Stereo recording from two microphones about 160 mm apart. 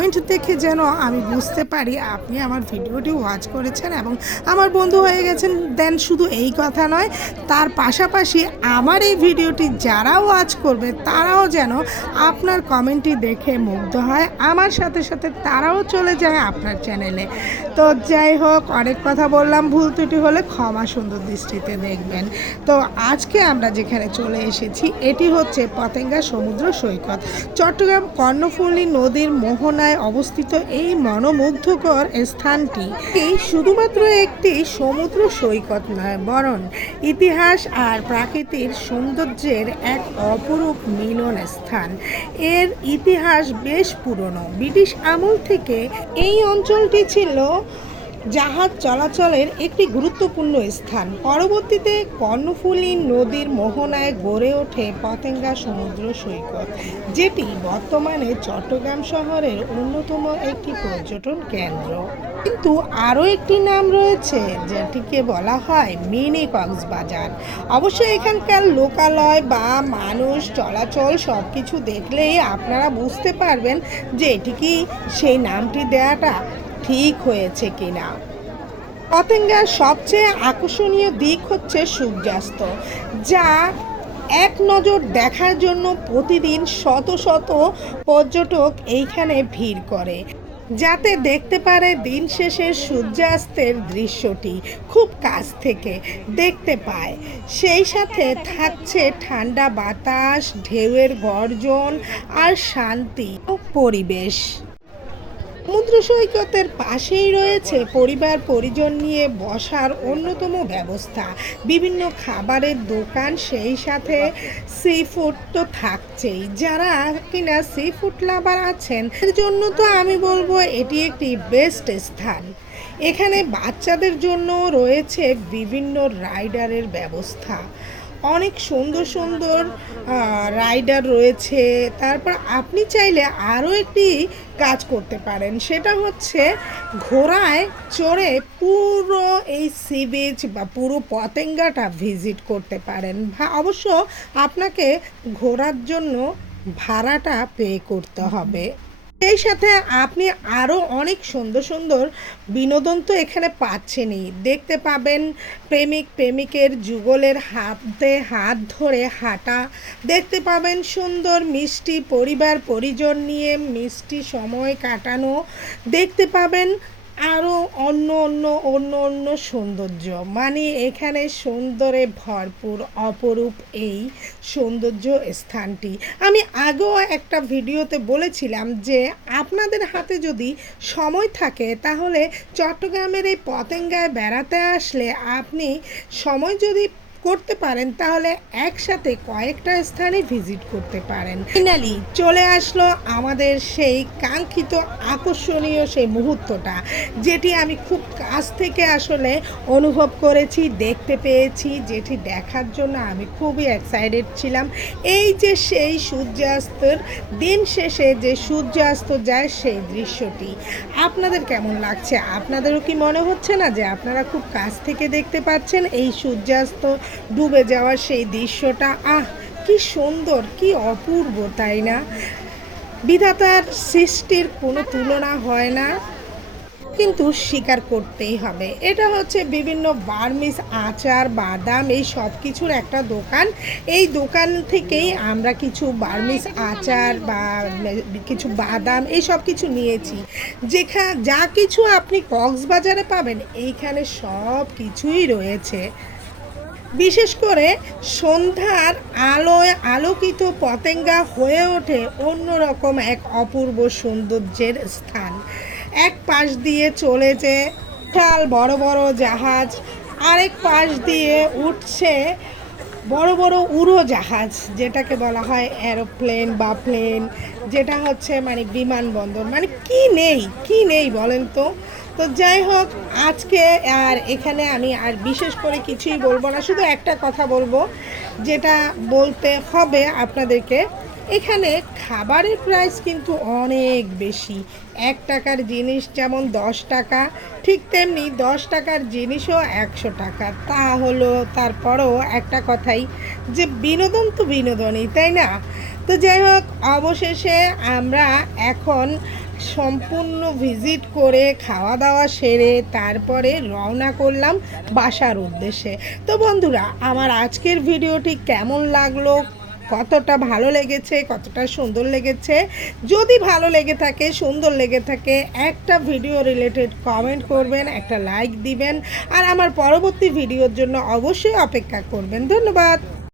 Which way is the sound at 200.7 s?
55° right (ahead or behind).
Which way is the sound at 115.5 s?
45° right (ahead or behind).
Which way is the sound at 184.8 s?
40° right (ahead or behind).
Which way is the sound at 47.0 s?
35° right (ahead or behind).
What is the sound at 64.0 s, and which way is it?
Speech, 10° left (ahead or behind).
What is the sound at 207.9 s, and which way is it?
A woman's voice, 45° right (ahead or behind).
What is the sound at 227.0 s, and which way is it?
A woman's voice, 40° right (ahead or behind).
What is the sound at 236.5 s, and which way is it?
A woman's voice, 40° right (ahead or behind).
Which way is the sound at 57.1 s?
45° right (ahead or behind).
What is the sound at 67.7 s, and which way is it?
A woman's voice, 40° right (ahead or behind).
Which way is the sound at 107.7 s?
40° right (ahead or behind).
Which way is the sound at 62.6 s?
35° right (ahead or behind).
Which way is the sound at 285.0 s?
50° right (ahead or behind).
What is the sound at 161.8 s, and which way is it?
A woman's voice, 45° right (ahead or behind).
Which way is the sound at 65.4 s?
35° right (ahead or behind).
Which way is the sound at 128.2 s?
45° right (ahead or behind).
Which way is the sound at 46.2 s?
35° right (ahead or behind).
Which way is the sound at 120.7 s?
5° left (ahead or behind).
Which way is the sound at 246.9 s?
45° right (ahead or behind).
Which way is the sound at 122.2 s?
55° right (ahead or behind).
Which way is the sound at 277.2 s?
40° right (ahead or behind).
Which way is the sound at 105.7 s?
35° right (ahead or behind).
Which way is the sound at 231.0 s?
40° right (ahead or behind).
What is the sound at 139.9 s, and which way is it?
A woman's voice, 45° right (ahead or behind).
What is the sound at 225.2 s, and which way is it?
A woman's voice, 45° right (ahead or behind).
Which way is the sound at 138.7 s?
45° right (ahead or behind).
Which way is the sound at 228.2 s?
55° right (ahead or behind).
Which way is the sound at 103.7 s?
35° right (ahead or behind).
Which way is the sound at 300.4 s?
55° right (ahead or behind).